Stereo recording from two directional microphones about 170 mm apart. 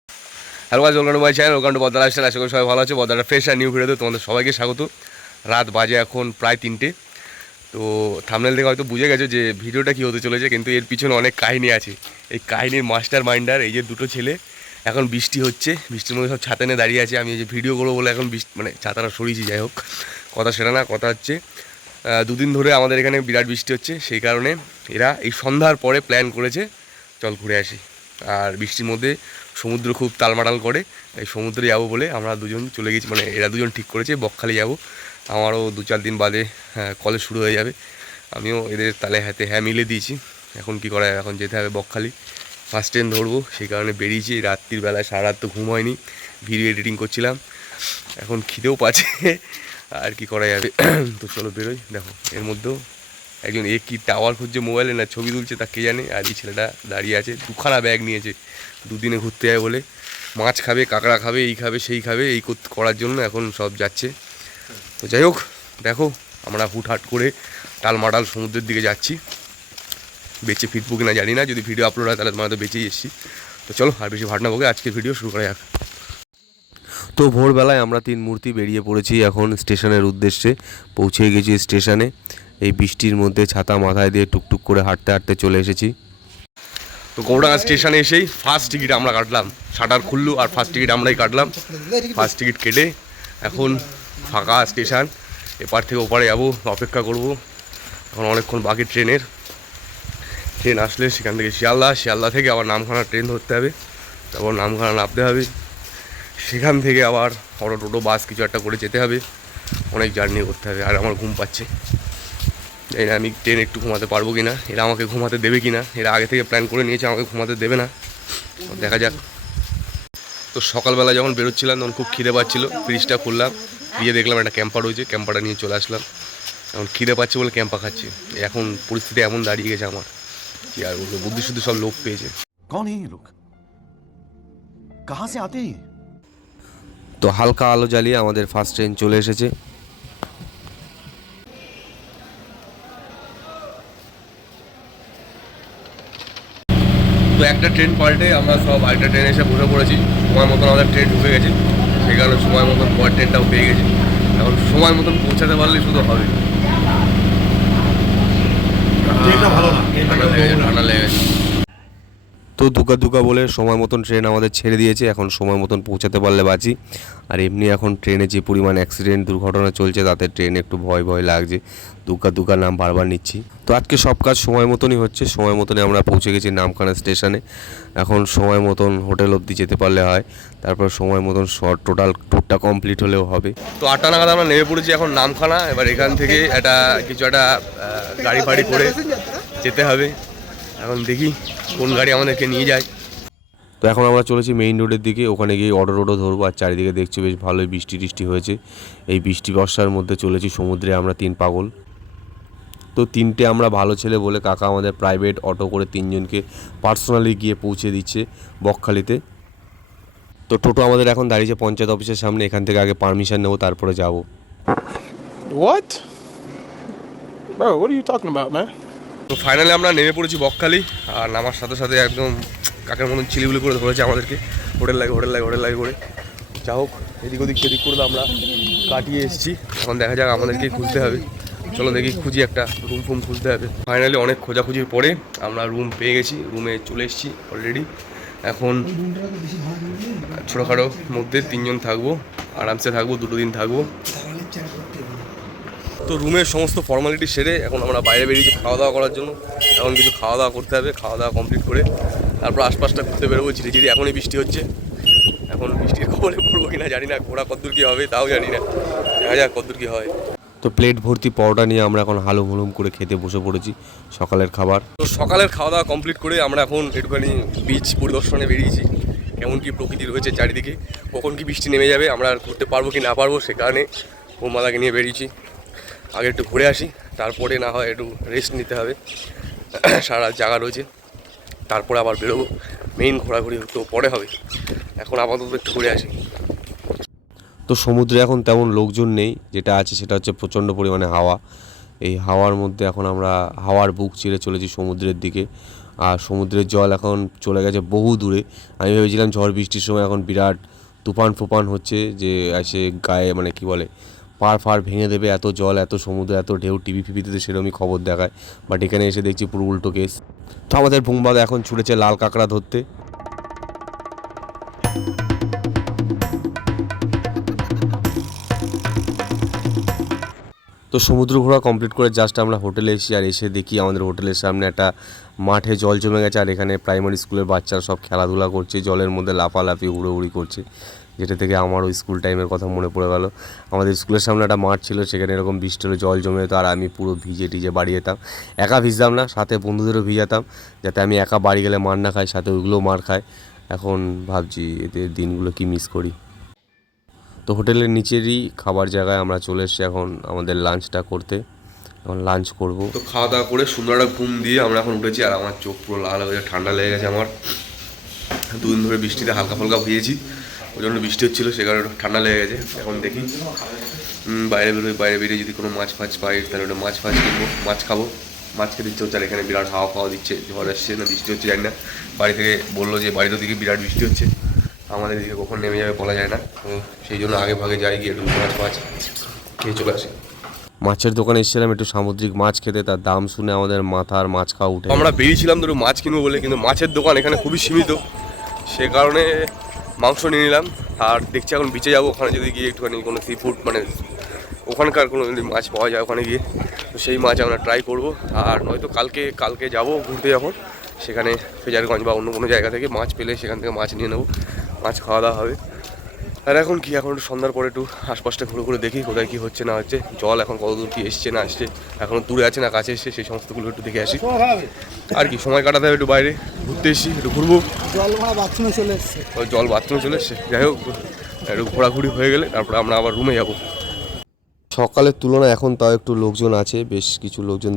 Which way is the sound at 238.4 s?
5° right (ahead or behind).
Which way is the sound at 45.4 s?
5° left (ahead or behind).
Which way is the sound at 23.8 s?
Centre (ahead or behind).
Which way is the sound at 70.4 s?
5° right (ahead or behind).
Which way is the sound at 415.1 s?
Centre (ahead or behind).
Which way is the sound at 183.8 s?
Centre (ahead or behind).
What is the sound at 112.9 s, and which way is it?
Speech, centre (ahead or behind).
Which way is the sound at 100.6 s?
10° right (ahead or behind).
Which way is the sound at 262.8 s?
40° left (ahead or behind).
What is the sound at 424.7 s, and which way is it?
Speech, 30° left (ahead or behind).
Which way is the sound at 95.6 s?
5° right (ahead or behind).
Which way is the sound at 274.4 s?
5° left (ahead or behind).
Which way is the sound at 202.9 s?
40° left (ahead or behind).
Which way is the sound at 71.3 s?
Centre (ahead or behind).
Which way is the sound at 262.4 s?
25° left (ahead or behind).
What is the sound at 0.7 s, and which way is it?
Speech, 5° right (ahead or behind).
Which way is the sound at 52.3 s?
5° left (ahead or behind).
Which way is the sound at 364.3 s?
5° right (ahead or behind).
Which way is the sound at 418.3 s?
50° right (ahead or behind).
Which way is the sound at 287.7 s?
35° left (ahead or behind).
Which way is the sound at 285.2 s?
5° left (ahead or behind).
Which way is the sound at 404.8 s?
10° right (ahead or behind).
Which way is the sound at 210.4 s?
45° left (ahead or behind).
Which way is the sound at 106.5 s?
10° right (ahead or behind).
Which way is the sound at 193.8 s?
40° left (ahead or behind).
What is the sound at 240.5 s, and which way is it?
Speech, 5° right (ahead or behind).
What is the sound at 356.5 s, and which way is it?
A man's voice, 5° right (ahead or behind).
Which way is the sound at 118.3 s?
10° right (ahead or behind).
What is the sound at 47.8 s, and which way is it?
Speech, centre (ahead or behind).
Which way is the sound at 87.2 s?
5° right (ahead or behind).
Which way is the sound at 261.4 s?
40° left (ahead or behind).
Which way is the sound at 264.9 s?
5° left (ahead or behind).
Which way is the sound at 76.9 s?
70° left (ahead or behind).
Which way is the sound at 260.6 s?
45° left (ahead or behind).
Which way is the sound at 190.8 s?
10° right (ahead or behind).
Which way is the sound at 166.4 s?
55° left (ahead or behind).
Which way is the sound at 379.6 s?
Centre (ahead or behind).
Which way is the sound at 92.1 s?
5° right (ahead or behind).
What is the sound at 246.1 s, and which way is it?
Speech, centre (ahead or behind).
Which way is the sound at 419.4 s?
Centre (ahead or behind).